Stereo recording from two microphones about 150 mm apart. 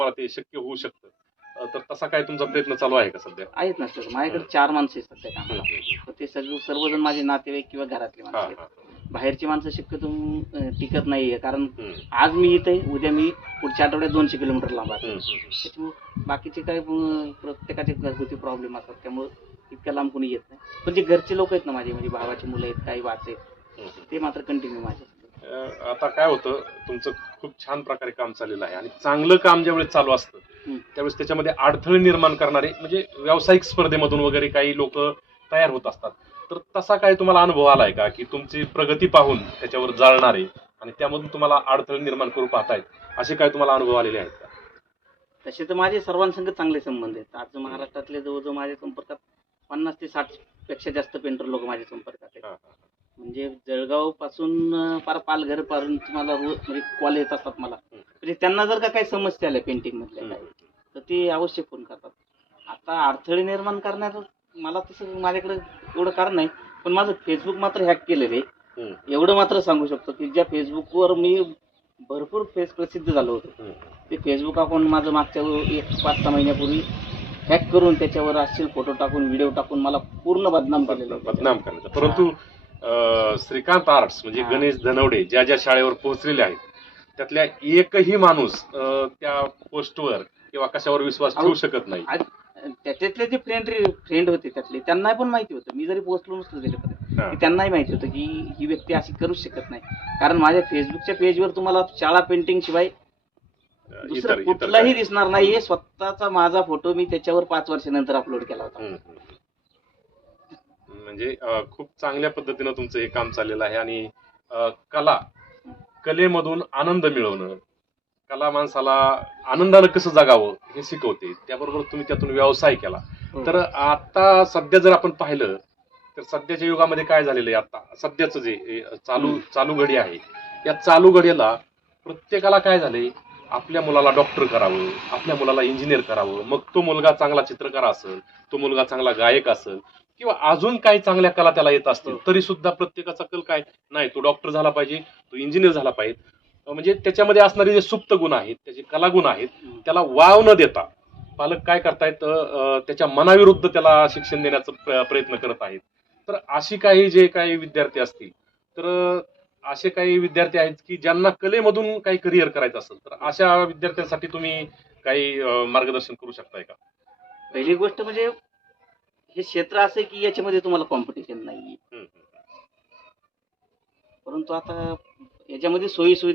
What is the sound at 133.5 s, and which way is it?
A man's voice, 15° left (ahead or behind).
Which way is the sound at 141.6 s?
20° left (ahead or behind).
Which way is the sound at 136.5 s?
15° left (ahead or behind).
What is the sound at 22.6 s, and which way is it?
A man's voice, 15° right (ahead or behind).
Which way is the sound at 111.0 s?
20° left (ahead or behind).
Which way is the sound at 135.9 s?
5° right (ahead or behind).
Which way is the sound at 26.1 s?
15° left (ahead or behind).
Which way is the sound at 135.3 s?
10° left (ahead or behind).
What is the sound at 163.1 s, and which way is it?
Speech, centre (ahead or behind).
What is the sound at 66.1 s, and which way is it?
A man's voice, 10° right (ahead or behind).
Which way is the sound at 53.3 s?
10° right (ahead or behind).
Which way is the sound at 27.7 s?
15° left (ahead or behind).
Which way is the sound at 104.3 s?
15° right (ahead or behind).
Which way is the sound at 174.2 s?
10° right (ahead or behind).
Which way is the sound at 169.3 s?
10° right (ahead or behind).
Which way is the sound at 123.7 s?
20° left (ahead or behind).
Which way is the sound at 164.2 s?
20° left (ahead or behind).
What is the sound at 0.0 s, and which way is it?
Speech, 20° left (ahead or behind).